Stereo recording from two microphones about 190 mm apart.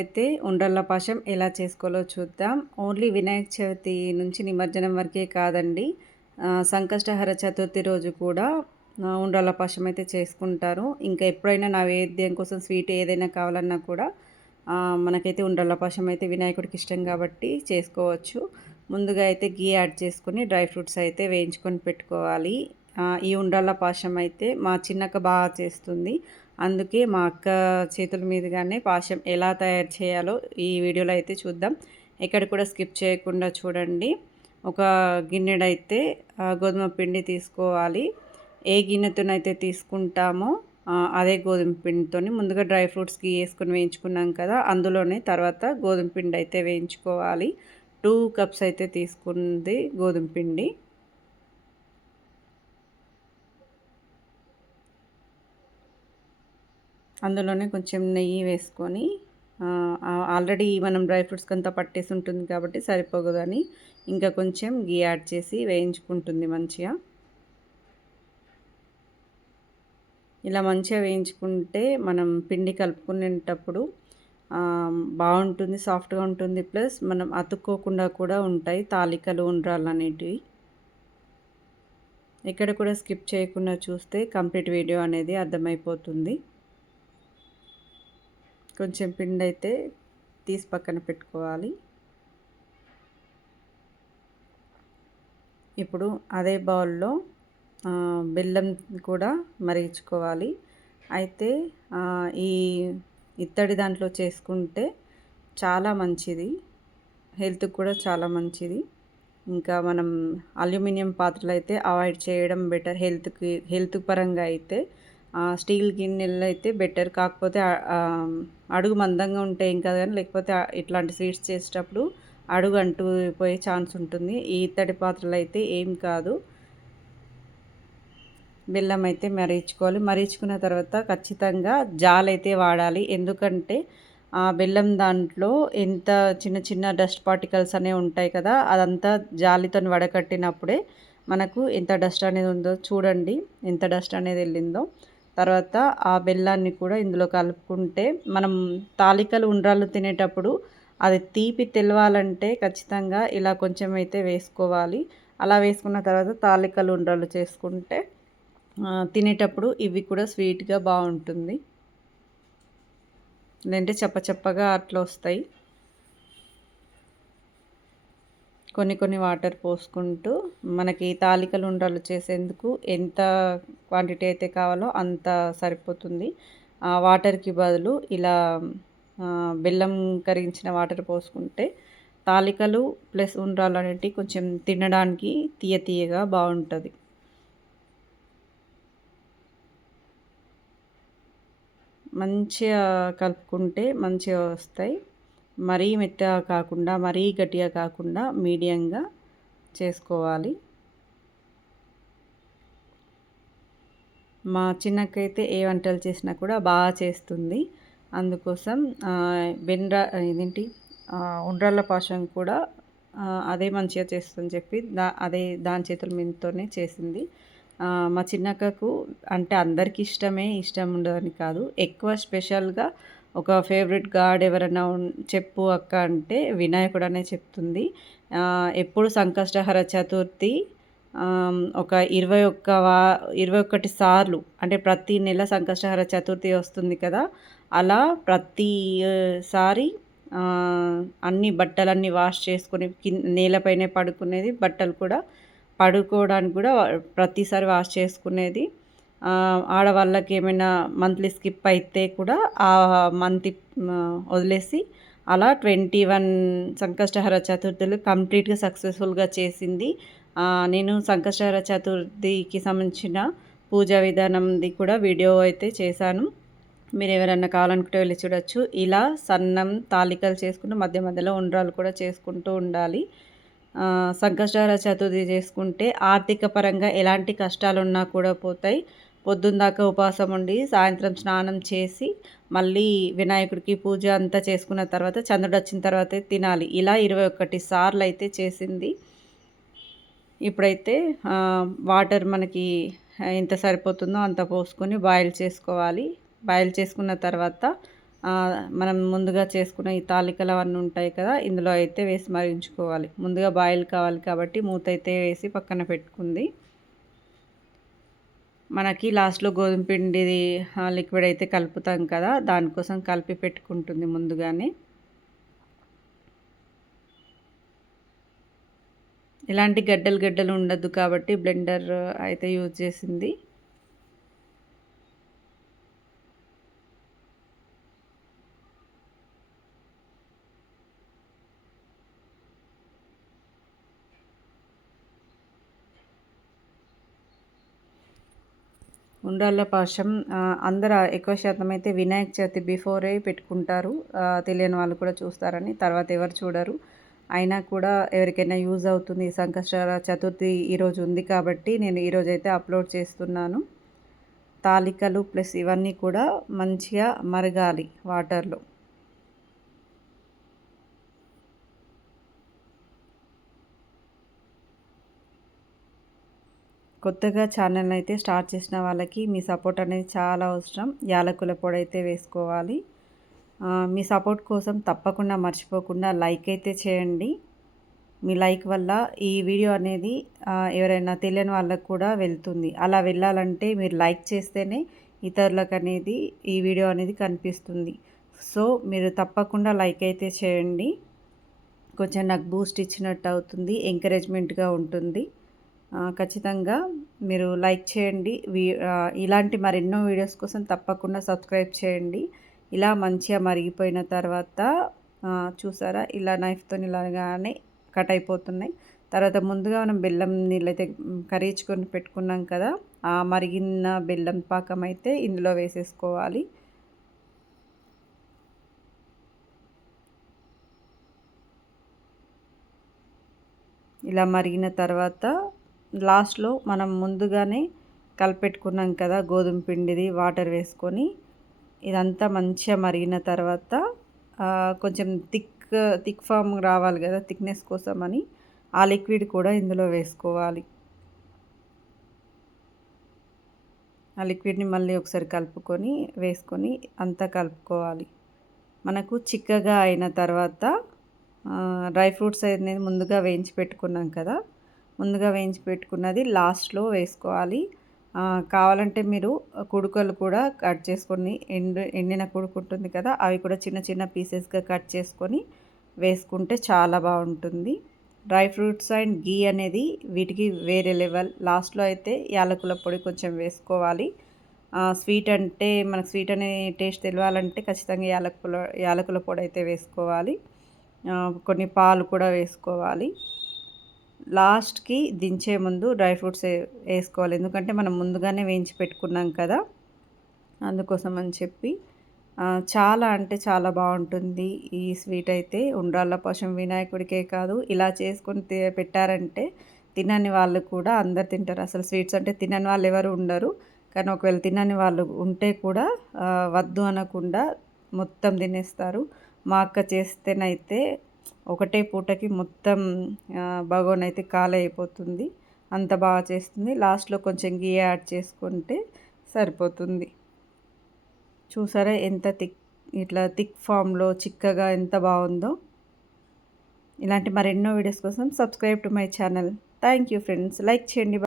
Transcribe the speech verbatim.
అయితే ఉండల పాశం ఎలా చేసుకోవాలో చూద్దాం. ఓన్లీ వినాయక చవితి నుంచి నిమజ్జనం వరకే కాదండి, సంకష్టహర చతుర్థి రోజు కూడా ఉండల పాశం అయితే చేసుకుంటారు. ఇంకా ఎప్పుడైనా నైవేద్యం కోసం స్వీట్ ఏదైనా కావాలన్నా కూడా మనకైతే ఉండల పాశం అయితే వినాయకుడికి ఇష్టం కాబట్టి చేసుకోవచ్చు. ముందుగా అయితే గీ యాడ్ చేసుకొని డ్రై ఫ్రూట్స్ అయితే వేయించుకొని పెట్టుకోవాలి. ఈ ఉండల పాశం అయితే మా చిన్నక్క బాగా చేస్తుంది, అందుకే మా అక్క చేతుల మీదుగానే పాశం ఎలా తయారు చేయాలో ఈ వీడియోలో అయితే చూద్దాం. ఎక్కడ కూడా స్కిప్ చేయకుండా చూడండి. ఒక గిన్నెడైతే గోధుమ పిండి తీసుకోవాలి. ఏ గిన్నెతోనైతే తీసుకుంటామో అదే గోధుమ పిండితో ముందుగా డ్రై ఫ్రూట్స్కి వేసుకొని వేయించుకున్నాం కదా, అందులోనే తర్వాత గోధుమ పిండి అయితే వేయించుకోవాలి. టూ కప్స్ అయితే తీసుకుంది గోధుమ పిండి. అందులోనే కొంచెం నెయ్యి వేసుకొని, ఆల్రెడీ మనం డ్రై ఫ్రూట్స్కి అంతా పట్టేసి ఉంటుంది కాబట్టి సరిపోదని ఇంకా కొంచెం గీ యాడ్ చేసి వేయించుకుంటుంది మంచిగా. ఇలా మంచిగా వేయించుకుంటే మనం పిండి కలుపుకునేటప్పుడు బాగుంటుంది, సాఫ్ట్గా ఉంటుంది. ప్లస్ మనం అతుక్కోకుండా కూడా ఉంటాయి తాలికలు ఉండ్రాలు అనేటివి. ఎక్కడ కూడా స్కిప్ చేయకుండా చూస్తే కంప్లీట్ వీడియో అనేది అర్థమైపోతుంది. కొంచెం పిండి అయితే తీసి పక్కన పెట్టుకోవాలి. ఇప్పుడు అదే బౌల్లో బెల్లం కూడా మరిగించుకోవాలి. అయితే ఈ ఇత్తడి దాంట్లో చేసుకుంటే చాలా మంచిది, హెల్త్కి కూడా చాలా మంచిది. ఇంకా మనం అల్యూమినియం పాత్రలు అయితే అవాయిడ్ చేయడం బెటర్. హెల్త్కి హెల్త్ పరంగా అయితే స్టీల్ గిన్నెలు అయితే బెటర్. కాకపోతే అడుగు మందంగా ఉంటే ఏం కాదు కానీ, లేకపోతే ఇట్లాంటి స్వీట్స్ చేసేటప్పుడు అడుగు అంటూ పోయే ఛాన్స్ ఉంటుంది. ఈ ఇత్తడి పాత్రలు అయితే ఏం కాదు. బెల్లం అయితే మరిగించుకోవాలి. మరిగించుకున్న తర్వాత ఖచ్చితంగా జాల్ అయితే వాడాలి. ఎందుకంటే ఆ బెల్లం దాంట్లో ఎంత చిన్న చిన్న డస్ట్ పార్టికల్స్ అనేవి ఉంటాయి కదా, అదంతా జాలితో వడకట్టినప్పుడే మనకు ఎంత డస్ట్ అనేది ఉందో చూడండి, ఎంత డస్ట్ అనేది వెళ్ళిందో. తర్వాత ఆ బెల్లాన్ని కూడా ఇందులో కలుపుకుంటే మనం తాలికలు ఉండ్రాళ్ళు తినేటప్పుడు అది తీపి తెలవాలంటే ఖచ్చితంగా ఇలా కొంచెం అయితే వేసుకోవాలి. అలా వేసుకున్న తర్వాత తాలికలు ఉండ్రాళ్ళు చేసుకుంటే తినేటప్పుడు ఇవి కూడా స్వీట్గా బాగుంటుంది. లేదంటే చప్ప చప్పగా అట్లా వస్తాయి. కొన్ని కొన్ని వాటర్ పోసుకుంటూ మనకి తాలికలు ఉండ్రాళ్ళు చేసేందుకు ఎంత క్వాంటిటీ అయితే కావాలో అంత సరిపోతుంది. ఆ వాటర్కి బదులు ఇలా బెల్లం కరిగించిన వాటర్ పోసుకుంటే తాలికలు ప్లస్ ఉండ్రాళ్ళు అనేటివి కొంచెం తినడానికి తీయ తీయగా బాగుంటుంది. మంచిగా కలుపుకుంటే మంచిగా వస్తాయి. మరీ మెత్తగా కాకుండా మరీ గట్టిగా కాకుండా మీడియంగా చేసుకోవాలి. మా చిన్నకైతే ఏ వంటలు చేసినా కూడా బాగా చేస్తుంది. అందుకోసం బెండ్రా ఇదేంటి ఉండ్రాళ్ళ పాశం కూడా అదే మంచిగా చేస్తుందని చెప్పి దా అదే దాని చేతుల మీదతోనే చేసింది. మా చిన్నక్కకు అంటే అందరికీ ఇష్టమే, ఇష్టం ఉండదని కాదు, ఎక్కువ స్పెషల్గా ఒక ఫేవరెట్ గాడ్ ఎవరైనా చెప్పు అక్క అంటే వినాయకుడు అనే చెప్తుంది. ఎప్పుడు సంకష్టహర చతుర్థి ఒక ఇరవై ఒక్క వా ఇరవై ఒక్కటి సార్లు అంటే ప్రతి నెల సంకష్టహర చతుర్థి వస్తుంది కదా, అలా ప్రతిసారి అన్ని బట్టలన్నీ వాష్ చేసుకొని నేలపైనే పడుకునేది, బట్టలు కూడా పడుకోవడానికి కూడా ప్రతిసారి వాష్ చేసుకునేది. ఆడవాళ్ళకి ఏమైనా మంత్లీ స్కిప్ అయితే కూడా ఆ మంత్ వదిలేసి అలా ట్వంటీ వన్ సంకష్టహర చతుర్థులు కంప్లీట్గా సక్సెస్ఫుల్గా చేసింది. నేను సంకష్టహర చతుర్థికి సంబంధించిన పూజా విధానంది కూడా వీడియో అయితే చేశాను, మీరు ఎవరైనా కావాలనుకుంటే వెళ్ళి చూడొచ్చు. ఇలా సన్నం తాలికలు చేసుకుంటూ మధ్య మధ్యలో ఉండ్రాలు కూడా చేసుకుంటూ ఉండాలి. ఆహ్, సంకష్టహర చతుర్థి చేసుకుంటే ఆర్థిక పరంగా ఎలాంటి కష్టాలున్నా కూడా పోతాయి. పొద్దున్న దాకా ఉపవాసం ఉండి, సాయంత్రం స్నానం చేసి, మళ్ళీ వినాయకుడికి పూజ అంతా చేసుకున్న తర్వాత చంద్రుడొచ్చిన తర్వాతే తినాలి. ఇలా ఇరవై ఒకటి సార్లయితే చేసింది. ఇప్పుడైతే ఆహ్, వాటర్ మనకి ఎంత సరిపోతుందో అంత పోసుకొని బాయిల్ చేసుకోవాలి. బాయిల్ చేసుకున్న తర్వాత ఆహ్, మనం ముందుగా చేసుకున్న ఈ తాలికలు అవన్నీ ఉంటాయి కదా! ఇందులో అయితే వేసి మరిగించుకోవాలి. ముందుగా బాయిల్ కావాలి కాబట్టి మూత అయితే వేసి పక్కన పెట్టుకుంది. మనకి లాస్ట్‌లో గోధుమ పిండిది ఆహ్, లిక్విడ్ అయితే కలుపుతాం కదా! దానికోసం కలిపి పెట్టుకుంటుంది ముందుగానే. ఇలాంటి గడ్డలు గడ్డలు ఉండద్దు కాబట్టి బ్లెండర్ అయితే యూజ్ చేసింది. ఉండ్రాళ్ళ పాశం ఆహ్, అందరూ ఎక్కువ శాతం అయితే వినాయక చవితి బిఫోరే పెట్టుకుంటారు. ఆహ్, తెలియని వాళ్ళు కూడా చూస్తారని. తర్వాత ఎవరు చూడరు. అయినా కూడా ఎవరికైనా యూజ్ అవుతుంది. సంకష్టహర చతుర్థి ఈరోజు ఉంది కాబట్టి నేను ఈరోజైతే అప్లోడ్ చేస్తున్నాను. తాలికలు ప్లస్ ఇవన్నీ కూడా మంచిగా మరగాలి వాటర్‌లో. కొత్తగా ఛానల్‌ని అయితే స్టార్ట్ చేసిన వాళ్ళకి మీ సపోర్ట్ అనేది చాలా అవసరం. యాలకుల పొడి అయితే వేసుకోవాలి. ఆహ్, మీ సపోర్ట్ కోసం తప్పకుండా మర్చిపోకుండా లైక్ అయితే చేయండి. మీ లైక్ వల్ల ఈ వీడియో అనేది ఆహ్, ఎవరైనా తెలియని వాళ్ళకి కూడా వెళ్తుంది. అలా వెళ్ళాలంటే మీరు లైక్ చేస్తేనే ఇతరులకు అనేది ఈ వీడియో అనేది కనిపిస్తుంది. సో మీరు తప్పకుండా లైక్ అయితే చేయండి. కొంచెం నాకు బూస్ట్ ఇచ్చినట్టు అవుతుంది. ఎంకరేజ్మెంట్‌గా ఉంటుంది. ఆహ్, ఖచ్చితంగా మీరు లైక్ చేయండి. వి ఆహ్, ఇలాంటి మరెన్నో వీడియోస్ కోసం తప్పకుండా సబ్స్క్రైబ్ చేయండి. ఇలా మంచిగా మరిగిపోయిన తర్వాత ఆహ్, చూసారా ఇలా నైఫ్‌తోని ఇలాగానే కట్ అయిపోతున్నాయి. తర్వాత ముందుగా మనం బెల్లం నీళ్ళైతే కరిగించుకొని పెట్టుకున్నాం కదా! ఆ మరిగిన బెల్లం పాకం అయితే ఇందులో వేసేసుకోవాలి. ఇలా మరిగిన తర్వాత లాస్ట్‌లో మనం ముందుగానే కలిపెట్టుకున్నాం కదా! గోధుమ పిండిది వాటర్ వేసుకొని ఇదంతా మంచిగా మరిగిన తర్వాత ఆహ్, కొంచెం థిక్ థిక్ ఫార్మ్ రావాలి కదా! థిక్‌నెస్ కోసమని ఆ లిక్విడ్ కూడా ఇందులో వేసుకోవాలి. ఆ లిక్విడ్‌ని మళ్ళీ ఒకసారి కలుపుకొని వేసుకొని అంతా కలుపుకోవాలి. మనకు చిక్కగా అయిన తర్వాత ఆహ్, డ్రై ఫ్రూట్స్ అనేది ముందుగా వేయించి పెట్టుకున్నాం కదా! ముందుగా వేయించి పెట్టుకున్నది లాస్ట్‌లో వేసుకోవాలి. ఆహ్, కావాలంటే మీరు కుడుకలు కూడా కట్ చేసుకొని ఎండు ఎండిన కుడుకు ఉంటుంది కదా! అవి కూడా చిన్న చిన్న పీసెస్‌గా కట్ చేసుకొని వేసుకుంటే చాలా బాగుంటుంది. డ్రై ఫ్రూట్స్ అండ్ గీ అనేది వీటికి వేరే లెవెల్. లాస్ట్‌లో అయితే యాలకుల పొడి కొంచెం వేసుకోవాలి. ఆహ్, స్వీట్ అంటే మనకు స్వీట్ అనే టేస్ట్ తెలవాలంటే ఖచ్చితంగా యాలకుల యాలకుల పొడి అయితే వేసుకోవాలి. ఆహ్, కొన్ని పాలు కూడా వేసుకోవాలి. లాస్ట్‌కి దించే ముందు డ్రై ఫ్రూట్స్ ఏ వేసుకోవాలి. ఎందుకంటే మనం ముందుగానే వేయించి పెట్టుకున్నాం కదా! అందుకోసం అని చెప్పి ఆహ్, చాలా అంటే చాలా బాగుంటుంది ఈ స్వీట్ అయితే. ఉండ్రాళ్ళ పాశం వినాయకుడికే కాదు ఇలా చేసుకొని తి పెట్టారంటే తినని వాళ్ళు కూడా అందరు తింటారు. అసలు స్వీట్స్ అంటే తినని వాళ్ళు ఎవరు ఉండరు. కానీ ఒకవేళ తినని వాళ్ళు ఉంటే కూడా ఆహ్, వద్దు అనకుండా మొత్తం తినేస్తారు. మా అక్క చేస్తేనైతే ఒకటే పూటకి మొత్తం ఆహ్, బగోన్ అయితే ఖాళీ అయిపోతుంది. అంత బాగా చేస్తుంది. లాస్ట్‌లో కొంచెం గీ యాడ్ చేసుకుంటే సరిపోతుంది. చూసారా ఎంత థిక్ ఇట్లా థిక్ ఫామ్‌లో చిక్కగా ఎంత బాగుందో. ఇలాంటి మరెన్నో వీడియోస్ కోసం subscribe to my channel. Thank you friends. Like చేయండి.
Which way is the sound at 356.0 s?
15° right (ahead or behind).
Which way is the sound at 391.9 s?
5° right (ahead or behind).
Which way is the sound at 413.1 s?
5° right (ahead or behind).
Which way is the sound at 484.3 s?
5° right (ahead or behind).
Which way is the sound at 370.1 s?
5° right (ahead or behind).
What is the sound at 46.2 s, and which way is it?
Speech, 10° right (ahead or behind).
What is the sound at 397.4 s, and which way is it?
Speech, 5° right (ahead or behind).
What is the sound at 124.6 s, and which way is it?
Speech, 5° right (ahead or behind).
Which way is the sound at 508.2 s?
5° right (ahead or behind).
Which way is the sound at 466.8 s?
5° left (ahead or behind).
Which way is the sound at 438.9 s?
5° right (ahead or behind).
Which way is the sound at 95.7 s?
10° right (ahead or behind).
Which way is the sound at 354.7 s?
5° left (ahead or behind).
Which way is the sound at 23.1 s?
15° right (ahead or behind).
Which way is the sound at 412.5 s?
10° left (ahead or behind).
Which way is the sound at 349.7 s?
10° left (ahead or behind).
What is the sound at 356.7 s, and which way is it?
Speech, 5° left (ahead or behind).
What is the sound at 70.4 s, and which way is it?
Speech, 5° right (ahead or behind).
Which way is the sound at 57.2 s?
5° right (ahead or behind).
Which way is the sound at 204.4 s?
Centre (ahead or behind).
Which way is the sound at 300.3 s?
5° right (ahead or behind).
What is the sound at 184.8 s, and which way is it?
Speech, centre (ahead or behind).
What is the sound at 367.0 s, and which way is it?
Speech, 5° right (ahead or behind).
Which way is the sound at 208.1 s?
5° right (ahead or behind).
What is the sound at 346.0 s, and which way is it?
Speech, 10° left (ahead or behind).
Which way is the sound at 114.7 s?
5° right (ahead or behind).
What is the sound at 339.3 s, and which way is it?
Speech, 20° right (ahead or behind).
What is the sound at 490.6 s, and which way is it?
A man's voice, 5° right (ahead or behind).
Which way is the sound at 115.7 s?
5° right (ahead or behind).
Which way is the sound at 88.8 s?
10° right (ahead or behind).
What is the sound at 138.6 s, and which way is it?
A woman's voice, centre (ahead or behind).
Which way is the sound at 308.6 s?
5° right (ahead or behind).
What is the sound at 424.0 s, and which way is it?
Speech, 5° right (ahead or behind).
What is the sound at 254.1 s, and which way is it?
A woman's voice, 5° right (ahead or behind).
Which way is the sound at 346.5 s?
10° left (ahead or behind).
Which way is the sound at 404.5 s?
5° right (ahead or behind).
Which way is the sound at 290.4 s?
5° right (ahead or behind).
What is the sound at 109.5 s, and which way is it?
Speech, 10° right (ahead or behind).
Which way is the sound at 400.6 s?
5° right (ahead or behind).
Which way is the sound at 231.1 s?
Centre (ahead or behind).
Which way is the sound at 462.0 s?
5° right (ahead or behind).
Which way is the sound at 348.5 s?
5° right (ahead or behind).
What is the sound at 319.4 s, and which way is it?
Speech, 5° right (ahead or behind).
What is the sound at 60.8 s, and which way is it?
Speech, 5° right (ahead or behind).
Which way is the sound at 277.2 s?
Centre (ahead or behind).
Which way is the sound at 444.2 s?
Centre (ahead or behind).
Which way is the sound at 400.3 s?
10° left (ahead or behind).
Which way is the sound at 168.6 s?
Centre (ahead or behind).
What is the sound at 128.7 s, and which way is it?
Speech, 5° right (ahead or behind).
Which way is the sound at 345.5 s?
5° left (ahead or behind).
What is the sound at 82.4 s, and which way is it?
Speech, 5° right (ahead or behind).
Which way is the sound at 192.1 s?
Centre (ahead or behind).